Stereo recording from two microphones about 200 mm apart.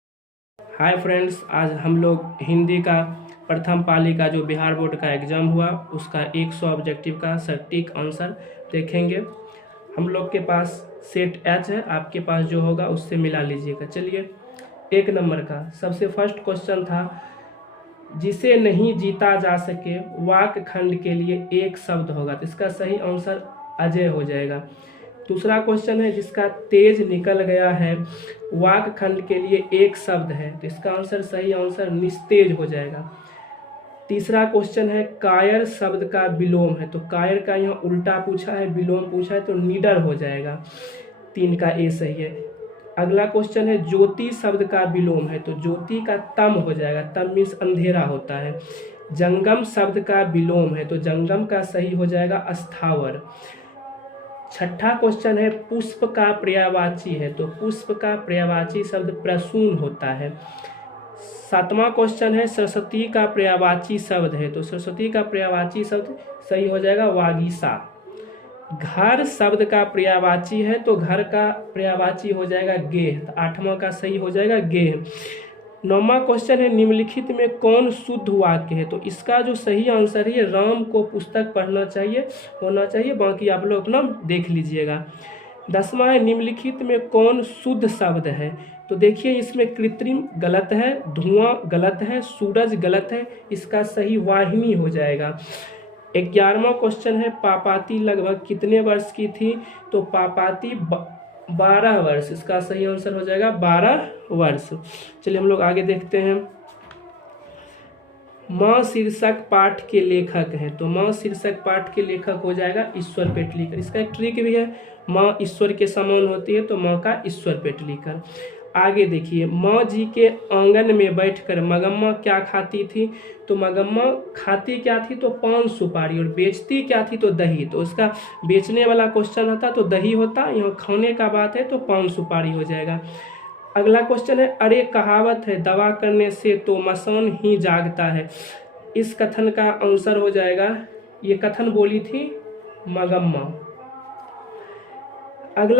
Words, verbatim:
Hi friends, आज हम लोग हिंदी का प्रथम पाली का जो बिहार बोर्ड का एग्ज़ाम हुआ उसका एक सौ ऑब्जेक्टिव का सटीक आंसर देखेंगे। हम लोग के पास सेट एच है, आपके पास जो होगा उससे मिला लीजिएगा। चलिए, एक नंबर का सबसे फर्स्ट क्वेश्चन था, जिसे नहीं जीता जा सके वाक्य खंड के लिए एक शब्द होगा, तो इसका सही आंसर अजय हो जाएगा। दूसरा क्वेश्चन है, जिसका तेज निकल गया है वाक्य खंड के लिए एक शब्द है, तो इसका आंसर सही आंसर निस्तेज हो जाएगा। तीसरा क्वेश्चन है, कायर शब्द का विलोम है, तो कायर का यहाँ उल्टा पूछा है, विलोम पूछा है, तो निडर हो जाएगा। तीन का ए सही है। अगला क्वेश्चन है, ज्योति शब्द का विलोम है, तो ज्योति का तम हो जाएगा, तम मीन्स अंधेरा होता है। जंगम शब्द का विलोम है, तो जंगम का सही हो जाएगा स्थावर। छठा क्वेश्चन है, पुष्प का पर्यायवाची है, तो पुष्प का पर्यायवाची शब्द प्रसून होता है। सातवां क्वेश्चन है, सरस्वती का पर्यायवाची शब्द है, तो सरस्वती का पर्यायवाची शब्द सही हो जाएगा वागीसा। घर शब्द का पर्यायवाची है, तो घर का पर्यायवाची हो जाएगा गेह, तो आठवां का सही हो जाएगा गेह। नौवां क्वेश्चन है, निम्नलिखित में कौन शुद्ध वाक्य है, तो इसका जो सही आंसर है, राम को पुस्तक पढ़ना चाहिए होना चाहिए, बाकी आप लोग अपना देख लीजिएगा। दसवां है, निम्नलिखित में कौन शुद्ध शब्द है, तो देखिए इसमें कृत्रिम गलत है, धुआं गलत है, सूरज गलत है, इसका सही वाहिनी हो जाएगा। ग्यारहवां क्वेश्चन है, पापाती लगभग कितने वर्ष की थी, तो पापाती बारह वर्ष, इसका सही आंसर हो जाएगा बारह वर्ष। चलिए हम लोग आगे देखते हैं। माँ शीर्षक पाठ के लेखक हैं, तो माँ शीर्षक पाठ के लेखक हो जाएगा ईश्वर पेटलीकर। इसका एक ट्रिक भी है, माँ ईश्वर के समान होती है, तो माँ का ईश्वर पेटलीकर। आगे देखिए, माँ जी के आंगन में बैठकर मगम्मा क्या खाती थी, तो मगम्मा खाती क्या थी, तो पान सुपारी, और बेचती क्या थी, तो दही। तो उसका बेचने वाला क्वेश्चन होता तो दही होता, यहाँ खाने का बात है तो पान सुपारी हो जाएगा। अगला क्वेश्चन है, अरे कहावत है दवा करने से तो मसान ही जागता है, इस कथन का आंसर हो जाएगा, ये कथन बोली थी मगम्मा। अगला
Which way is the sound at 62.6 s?
45° left (ahead or behind).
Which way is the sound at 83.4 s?
40° left (ahead or behind).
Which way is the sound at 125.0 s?
50° left (ahead or behind).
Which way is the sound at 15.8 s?
50° left (ahead or behind).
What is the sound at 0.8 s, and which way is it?
A man's voice, 45° left (ahead or behind).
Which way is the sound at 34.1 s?
45° left (ahead or behind).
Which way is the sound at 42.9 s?
45° left (ahead or behind).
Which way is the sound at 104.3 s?
35° left (ahead or behind).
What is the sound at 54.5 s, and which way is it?
A man's voice, 50° left (ahead or behind).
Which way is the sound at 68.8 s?
40° left (ahead or behind).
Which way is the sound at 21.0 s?
50° left (ahead or behind).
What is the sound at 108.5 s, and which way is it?
Speech, 40° left (ahead or behind).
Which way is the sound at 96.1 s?
35° left (ahead or behind).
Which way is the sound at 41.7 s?
45° left (ahead or behind).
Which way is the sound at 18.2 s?
50° left (ahead or behind).